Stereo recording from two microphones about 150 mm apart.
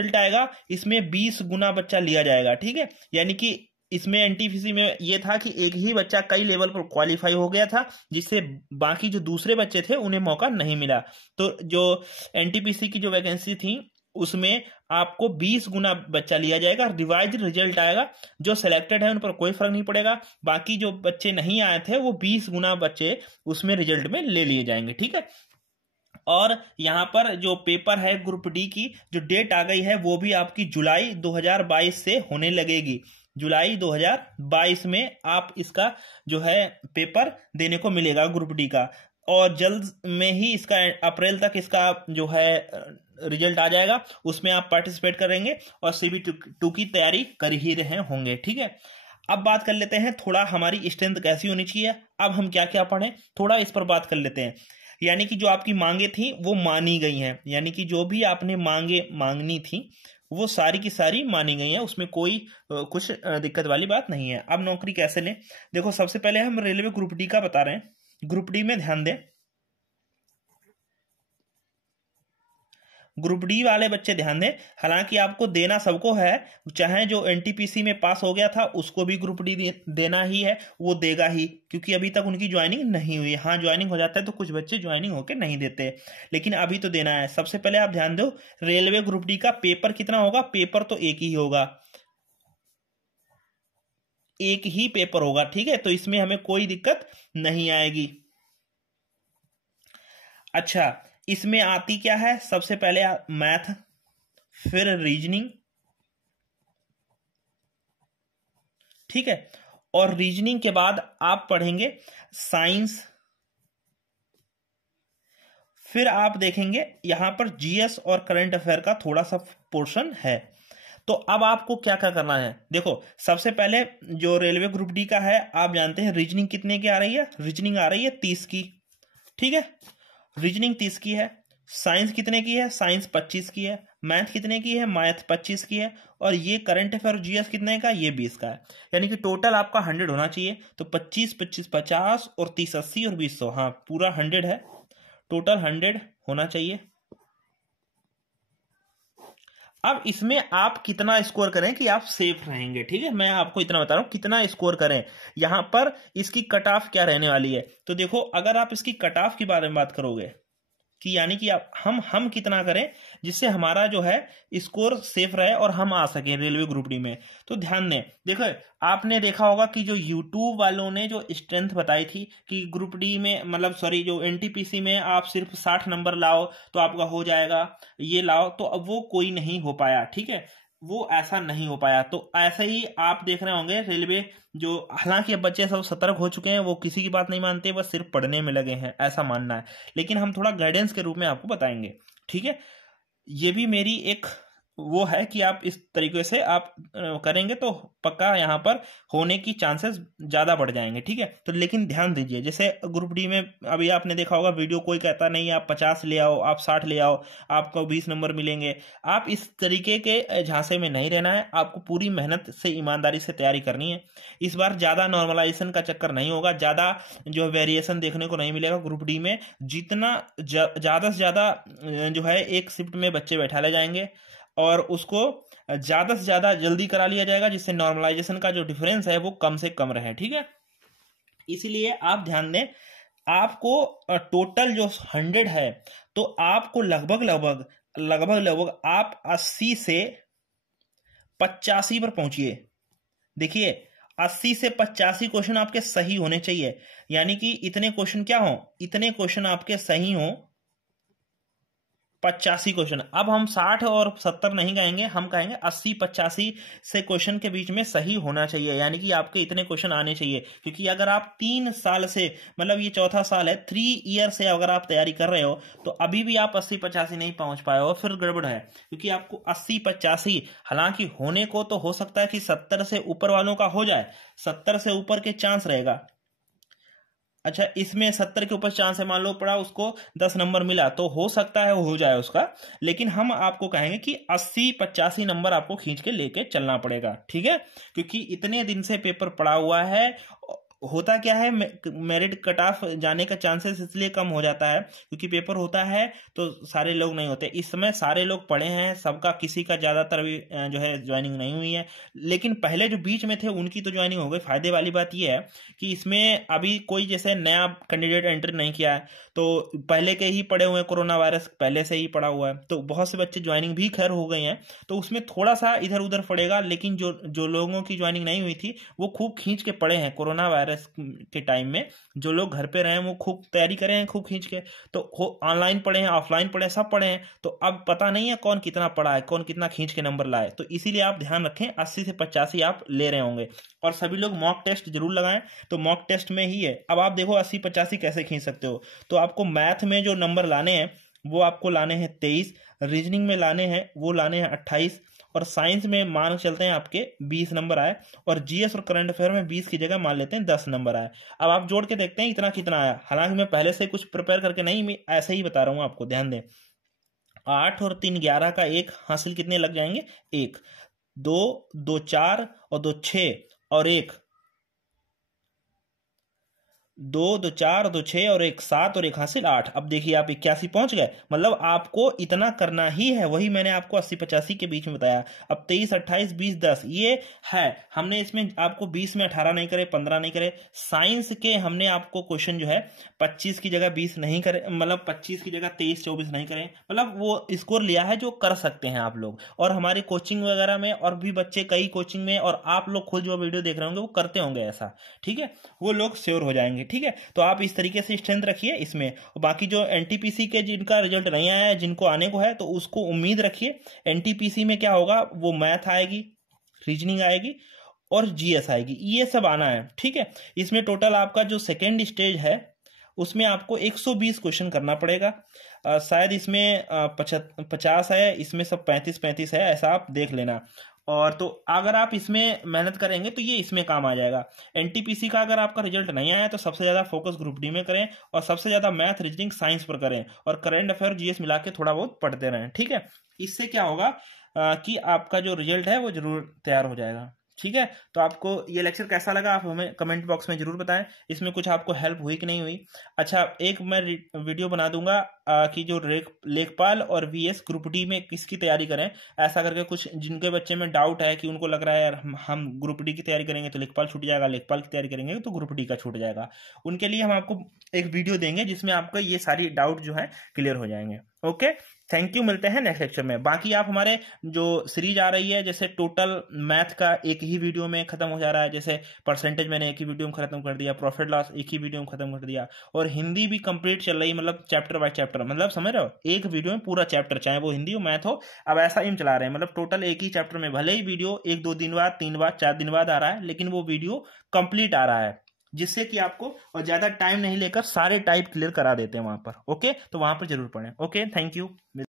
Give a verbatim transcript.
Result आएगा इसमें बीस गुना बच्चा लिया जाएगा, ठीक है। यानी कि इसमें एनटीपीसी में ये था कि एक ही बच्चा कई लेवल पर क्वालिफाई हो गया था, जिससे बाकी जो दूसरे बच्चे थे उन्हें मौका नहीं मिला। तो जो एनटीपीसी की जो वैकेंसी थी उसमें आपको बीस गुना बच्चा लिया जाएगा। रिवाइज रिजल्ट आएगा, जो सिलेक्टेड है उन पर कोई फर्क नहीं पड़ेगा, बाकी जो बच्चे नहीं आए थे वो बीस गुना बच्चे उसमें रिजल्ट में ले लिए जाएंगे, ठीक है। और यहाँ पर जो पेपर है ग्रुप डी की जो डेट आ गई है वो भी आपकी जुलाई दो हज़ार बाईस से होने लगेगी। जुलाई दो हज़ार बाईस में आप इसका जो है पेपर देने को मिलेगा ग्रुप डी का, और जल्द में ही इसका अप्रैल तक इसका जो है रिजल्ट आ जाएगा, उसमें आप पार्टिसिपेट करेंगे और सीबी टू की तैयारी कर ही रहे होंगे, ठीक है। अब बात कर लेते हैं थोड़ा हमारी स्ट्रेंथ कैसी होनी चाहिए, अब हम क्या क्या पढ़ें थोड़ा इस पर बात कर लेते हैं। यानी कि जो आपकी मांगे थी वो मानी गई हैं, यानी कि जो भी आपने मांगे मांगनी थी वो सारी की सारी मानी गई हैं, उसमें कोई कुछ दिक्कत वाली बात नहीं है। अब नौकरी कैसे लें, देखो सबसे पहले हम रेलवे ग्रुप डी का बता रहे हैं। ग्रुप डी में ध्यान दें, ग्रुप डी वाले बच्चे ध्यान दें, हालांकि आपको देना सबको है, चाहे जो एनटीपीसी में पास हो गया था उसको भी ग्रुप डी देना ही है, वो देगा ही, क्योंकि अभी तक उनकी ज्वाइनिंग नहीं हुई। हाँ ज्वाइनिंग हो जाता है तो कुछ बच्चे ज्वाइनिंग होके नहीं देते, लेकिन अभी तो देना है। सबसे पहले आप ध्यान दो, रेलवे ग्रुप डी का पेपर कितना होगा, पेपर तो एक ही होगा, एक ही पेपर होगा, ठीक है। तो इसमें हमें कोई दिक्कत नहीं आएगी। अच्छा, इसमें आती क्या है, सबसे पहले मैथ, फिर रीजनिंग, ठीक है, और रीजनिंग के बाद आप पढ़ेंगे साइंस, फिर आप देखेंगे यहां पर जीएस और करंट अफेयर का थोड़ा सा पोर्शन है। तो अब आपको क्या क्या करना है, देखो सबसे पहले जो रेलवे ग्रुप डी का है आप जानते हैं रीजनिंग कितने की आ रही है, रीजनिंग आ रही है तीस की, ठीक है, रीजनिंग तीस की है। साइंस कितने की है, साइंस पच्चीस की है। मैथ कितने की है, मैथ पच्चीस की है। और ये करंट अफेयर जीएस कितने का, ये बीस का है। यानी कि टोटल आपका हंड्रेड होना चाहिए। तो पच्चीस पच्चीस पचास और तीस अस्सी और बीस सौ, हाँ पूरा हंड्रेड है, टोटल हंड्रेड होना चाहिए। अब इसमें आप कितना स्कोर करें कि आप सेफ रहेंगे, ठीक है, मैं आपको इतना बता रहा हूं कितना स्कोर करें। यहां पर इसकी कट ऑफ क्या रहने वाली है, तो देखो अगर आप इसकी कट ऑफ के बारे में बात करोगे कि यानी कि आप हम हम कितना करें जिससे हमारा जो है स्कोर सेफ रहे और हम आ सकें रेलवे ग्रुप डी में, तो ध्यान दें। देखो आपने देखा होगा कि जो यूट्यूब वालों ने जो स्ट्रेंथ बताई थी कि ग्रुप डी में मतलब सॉरी जो एनटीपीसी में आप सिर्फ साठ नंबर लाओ तो आपका हो जाएगा, ये लाओ, तो अब वो कोई नहीं हो पाया, ठीक है, वो ऐसा नहीं हो पाया। तो ऐसे ही आप देख रहे होंगे रेलवे जो, हालांकि अब बच्चे सब सतर्क हो चुके हैं, वो किसी की बात नहीं मानते, बस सिर्फ पढ़ने में लगे हैं, ऐसा मानना है। लेकिन हम थोड़ा गाइडेंस के रूप में आपको बताएंगे, ठीक है। ये भी मेरी एक वो है कि आप इस तरीके से आप करेंगे तो पक्का यहाँ पर होने की चांसेस ज्यादा बढ़ जाएंगे, ठीक है। तो लेकिन ध्यान दीजिए, जैसे ग्रुप डी में अभी आपने देखा होगा वीडियो, कोई कहता नहीं आप पचास ले आओ, आप साठ ले आओ, आपको बीस नंबर मिलेंगे। आप इस तरीके के झांसे में नहीं रहना है, आपको पूरी मेहनत से ईमानदारी से तैयारी करनी है। इस बार ज्यादा नॉर्मलाइजेशन का चक्कर नहीं होगा, ज्यादा जो वेरिएशन देखने को नहीं मिलेगा ग्रुप डी में। जितना ज्यादा से ज्यादा जो है एक शिफ्ट में बच्चे बैठा ले जाएंगे और उसको ज्यादा से ज्यादा जल्दी करा लिया जाएगा, जिससे नॉर्मलाइजेशन का जो डिफरेंस है वो कम से कम रहे, ठीक है। इसीलिए आप ध्यान दें, आपको टोटल जो हंड्रेड है तो आपको लगभग लगभग लगभग लगभग आप अस्सी से पचासी पर पहुंचिए। देखिए अस्सी से पचासी क्वेश्चन आपके सही होने चाहिए, यानी कि इतने क्वेश्चन क्या हो, इतने क्वेश्चन आपके सही हो पचासी क्वेश्चन। अब हम साठ और सत्तर नहीं कहेंगे, हम कहेंगे अस्सी पचासी से क्वेश्चन के बीच में सही होना चाहिए, यानी कि आपके इतने क्वेश्चन आने चाहिए। क्योंकि अगर आप तीन साल से, मतलब ये चौथा साल है, थ्री ईयर से अगर आप तैयारी कर रहे हो तो अभी भी आप अस्सी पचासी नहीं पहुंच पाए हो, फिर गड़बड़ है। क्योंकि आपको अस्सी पचासी, हालांकि होने को तो हो सकता है कि सत्तर से ऊपर वालों का हो जाए, सत्तर से ऊपर के चांस रहेगा। अच्छा, इसमें सत्तर के ऊपर चांस है, मान लो पड़ा उसको दस नंबर मिला तो हो सकता है हो जाए उसका, लेकिन हम आपको कहेंगे कि अस्सी पचासी नंबर आपको खींच के लेके चलना पड़ेगा, ठीक है। क्योंकि इतने दिन से पेपर पड़ा हुआ है, होता क्या है, मेरिट कट ऑफ जाने का चांसेस इसलिए कम हो जाता है क्योंकि पेपर होता है तो सारे लोग नहीं होते। इस समय सारे लोग पढ़े हैं, सबका किसी का ज्यादातर भी जो है ज्वाइनिंग नहीं हुई है, लेकिन पहले जो बीच में थे उनकी तो ज्वाइनिंग हो गई। फायदे वाली बात यह है कि इसमें अभी कोई जैसे नया कैंडिडेट एंट्री नहीं किया है, तो पहले के ही पढ़े हुए हैं, कोरोना वायरस पहले से ही पड़ा हुआ है, तो बहुत से बच्चे ज्वाइनिंग भी खैर हो गए हैं, तो उसमें थोड़ा सा इधर उधर पड़ेगा। लेकिन जो जो लोगों की ज्वाइनिंग नहीं हुई थी वो खूब खींच के पढ़े हैं कोरोना वायरस के टाइम में, जो लोग घर पे रहे हैं वो खूब तैयारी करे हैं, खूब खींच के, तो ऑनलाइन पढ़े हैं, ऑफलाइन पढ़े हैं, सब पढ़े हैं। तो अब पता नहीं है कौन कितना पढ़ा है, कौन कितना खींच के नंबर लाए, तो इसीलिए आप ध्यान रखें अस्सी से पचासी आप ले रहे होंगे। और सभी लोग मॉक टेस्ट जरूर लगाएं, तो मॉक टेस्ट में ही है। अब आप देखो अस्सी पचासी कैसे खींच सकते हो, तो आपको मैथ में जो नंबर लाने हैं वो आपको लाने हैं तेईस, रीजनिंग में लाने हैं वो लाने हैं अट्ठाईस, और साइंस में मान चलते हैं आपके बीस नंबर आए, और जीएस और करंट अफेयर में बीस की जगह मान लेते हैं दस नंबर आए। अब आप जोड़ के देखते हैं इतना कितना आया। हालांकि मैं पहले से कुछ प्रिपेयर करके नहीं, मैं ऐसे ही बता रहा हूं आपको, ध्यान दें। आठ और तीन ग्यारह का एक हासिल कितने लग जाएंगे, एक, दो दो चार और दो छः और एक, दो दो चार दो छः और एक सात और एक हासिल आठ। अब देखिए आप इक्यासी पहुंच गए, मतलब आपको इतना करना ही है, वही मैंने आपको अस्सी पचासी के बीच में बताया। अब तेईस अट्ठाईस बीस दस ये है, हमने इसमें आपको बीस में अठारह नहीं करे, पंद्रह नहीं करे। साइंस के हमने आपको क्वेश्चन जो है पच्चीस की जगह बीस नहीं करे, मतलब पच्चीस की जगह तेईस चौबीस नहीं करें, मतलब वो स्कोर लिया है जो कर सकते हैं आप लोग। और हमारी कोचिंग वगैरह में और भी बच्चे कई कोचिंग में, और आप लोग खुद जो वीडियो देख रहे होंगे वो करते होंगे ऐसा, ठीक है, वो लोग श्योर हो जाएंगे, ठीक है। तो आप इस तरीके से स्ट्रेंथ रखिए इसमें। बाकी जो एनटीपीसी के जिनका रिजल्ट नहीं आया है, जिनको आने को है, तो उसको उम्मीद रखिए। एनटीपीसी में क्या होगा, वो मैथ आएगी, रीजनिंग आएगी और जीएस आएगी, ये सब आना है, ठीक है। इसमें टोटल आपका जो सेकेंड स्टेज है उसमें आपको एक सौ बीस क्वेश्चन करना पड़ेगा। आ, शायद इसमें पचास है, इसमें सब पैंतीस पैंतीस है, ऐसा आप देख लेना। और तो अगर आप इसमें मेहनत करेंगे तो ये इसमें काम आ जाएगा। एनटीपीसी का अगर आपका रिजल्ट नहीं आया तो सबसे ज्यादा फोकस ग्रुप डी में करें, और सबसे ज्यादा मैथ रीजनिंग साइंस पर करें, और करंट अफेयर जीएस मिला के थोड़ा बहुत पढ़ते रहें, ठीक है। इससे क्या होगा आ, कि आपका जो रिजल्ट है वो जरूर तैयार हो जाएगा, ठीक है। तो आपको ये लेक्चर कैसा लगा आप हमें कमेंट बॉक्स में जरूर बताएं, इसमें कुछ आपको हेल्प हुई कि नहीं हुई। अच्छा, एक मैं वीडियो बना दूंगा आ, कि जो लेखपाल और वीएस ग्रुप डी में किसकी तैयारी करें, ऐसा करके कुछ जिनके बच्चे में डाउट है कि उनको लग रहा है यार हम, हम ग्रुप डी की तैयारी करेंगे तो लेखपाल छूट जाएगा, लेखपाल की तैयारी करेंगे तो ग्रुप डी का छूट जाएगा, उनके लिए हम आपको एक वीडियो देंगे जिसमें आपका ये सारी डाउट जो है क्लियर हो जाएंगे। ओके, थैंक यू, मिलते हैं नेक्स्ट लेक्चर में। बाकी आप हमारे जो सीरीज आ रही है, जैसे टोटल मैथ का एक ही वीडियो में खत्म हो जा रहा है, जैसे परसेंटेज मैंने एक ही वीडियो में खत्म कर दिया, प्रॉफिट लॉस एक ही वीडियो में खत्म कर दिया, और हिंदी भी कंप्लीट चल रही, मतलब चैप्टर बाय चैप्टर, मतलब समझ रहे हो, एक वीडियो में पूरा चैप्टर, चाहे वो हिंदी हो मैथ हो, अब ऐसा ही हम चला रहे हैं, मतलब टोटल एक ही चैप्टर में, भले ही वीडियो एक दो दिन बाद, तीन बाद, चार दिन बाद आ रहा है, लेकिन वो वीडियो कंप्लीट आ रहा है, जिससे कि आपको और ज्यादा टाइम नहीं लेकर सारे टाइप क्लियर करा देते हैं वहां पर। ओके, तो वहां पर जरूर पढ़ें। Okay, thank you.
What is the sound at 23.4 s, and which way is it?
Speech, 30° right (ahead or behind).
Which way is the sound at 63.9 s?
55° right (ahead or behind).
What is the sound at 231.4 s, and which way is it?
Speech, 40° right (ahead or behind).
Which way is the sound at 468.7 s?
40° right (ahead or behind).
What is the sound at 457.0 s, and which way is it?
Speech, 55° right (ahead or behind).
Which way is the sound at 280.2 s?
45° right (ahead or behind).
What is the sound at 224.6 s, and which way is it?
Speech, 55° right (ahead or behind).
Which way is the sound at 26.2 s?
45° right (ahead or behind).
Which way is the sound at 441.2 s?
35° right (ahead or behind).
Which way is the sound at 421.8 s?
40° right (ahead or behind).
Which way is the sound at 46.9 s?
45° right (ahead or behind).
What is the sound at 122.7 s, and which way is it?
Speech, 55° right (ahead or behind).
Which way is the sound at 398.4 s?
55° right (ahead or behind).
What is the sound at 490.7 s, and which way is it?
Speech, 15° right (ahead or behind).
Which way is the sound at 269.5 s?
60° right (ahead or behind).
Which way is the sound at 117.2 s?
55° right (ahead or behind).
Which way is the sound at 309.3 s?
60° right (ahead or behind).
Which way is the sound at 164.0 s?
60° right (ahead or behind).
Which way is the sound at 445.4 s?
40° right (ahead or behind).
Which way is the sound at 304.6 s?
50° right (ahead or behind).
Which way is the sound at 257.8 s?
35° right (ahead or behind).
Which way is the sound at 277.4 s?
55° right (ahead or behind).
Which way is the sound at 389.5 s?
45° right (ahead or behind).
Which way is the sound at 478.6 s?
15° right (ahead or behind).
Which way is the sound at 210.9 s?
35° right (ahead or behind).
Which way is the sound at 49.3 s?
55° right (ahead or behind).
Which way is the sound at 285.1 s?
35° right (ahead or behind).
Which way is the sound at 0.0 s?
45° right (ahead or behind).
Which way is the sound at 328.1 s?
45° right (ahead or behind).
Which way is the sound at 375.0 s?
50° right (ahead or behind).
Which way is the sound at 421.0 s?
25° right (ahead or behind).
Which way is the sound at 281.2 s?
35° right (ahead or behind).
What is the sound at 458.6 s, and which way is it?
Speech, 35° right (ahead or behind).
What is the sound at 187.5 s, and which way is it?
Speech, 40° right (ahead or behind).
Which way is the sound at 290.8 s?
50° right (ahead or behind).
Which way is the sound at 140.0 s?
40° right (ahead or behind).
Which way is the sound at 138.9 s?
25° right (ahead or behind).